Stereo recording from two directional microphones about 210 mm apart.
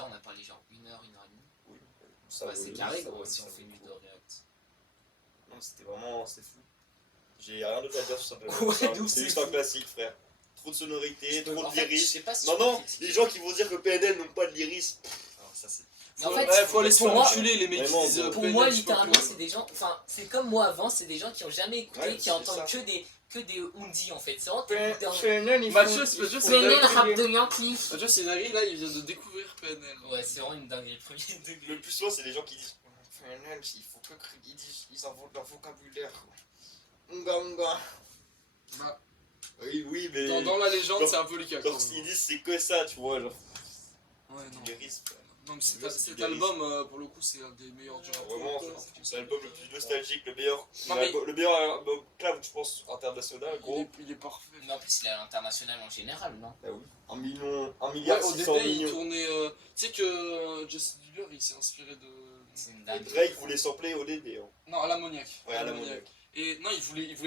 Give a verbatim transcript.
On a parlé genre une heure, une heure et demie. Oui. Ça bah, c'est carré gros si on fait une heure direct. Non, c'était vraiment, c'était fou. J'ai rien d'autre à dire sur ça. Ouais, c'est juste un classique, frère. Trop de sonorité, trop de lyrisme. Non, non, les gens qui vont dire que P N L n'ont pas de lyrisme. Alors ça c'est... Mais en fait, ouais, faut aller se faire enculer les mecs qui disent... Pour moi, littéralement, c'est des gens... Enfin, c'est comme moi avant, c'est des gens qui ont jamais écouté, ouais, qui entendent que des... que des Undi en fait. C'est vraiment... P N L, il faut... P N L, rap de Yankee. Mathieu, c'est une dinguerie, là, il vient de découvrir P N L. Ouais, c'est vraiment une dinguerie. Premier degré. Le plus souvent, c'est des gens qui disent... P N L, il faut que... Ils disent... Ils inventent leur vocabulaire. Unga, unga. Bah... Oui, oui, mais... Dans, dans la légende, c'est un peu le cas. Lorsqu'ils disent c'est que ça, tu vois, genre... Ouais, non. Non, mais cet, cet album, euh, pour le coup, c'est un des meilleurs du rap. Vraiment, c'est l'album le plus nostalgique, le meilleur... Non, mais... Le meilleur album clave, je pense, international, gros. Il est, il est parfait. Mais en plus, il est international en général, non? Ah oui. Un million... Un milliard six cents millions. Il tournait... Euh... Tu sais que euh, Justin Bieber, il s'est inspiré de... Et Drake voulait sampler au début. Hein. Non, à l'ammoniaque. Ouais, à l'ammoniaque. Et non, il voulait... Il voulait...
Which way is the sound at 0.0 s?
15° right (ahead or behind).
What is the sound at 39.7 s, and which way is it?
Speech, 5° right (ahead or behind).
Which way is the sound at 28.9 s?
25° right (ahead or behind).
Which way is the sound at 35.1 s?
5° right (ahead or behind).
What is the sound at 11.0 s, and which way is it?
Speech, 10° right (ahead or behind).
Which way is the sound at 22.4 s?
15° right (ahead or behind).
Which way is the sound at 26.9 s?
15° right (ahead or behind).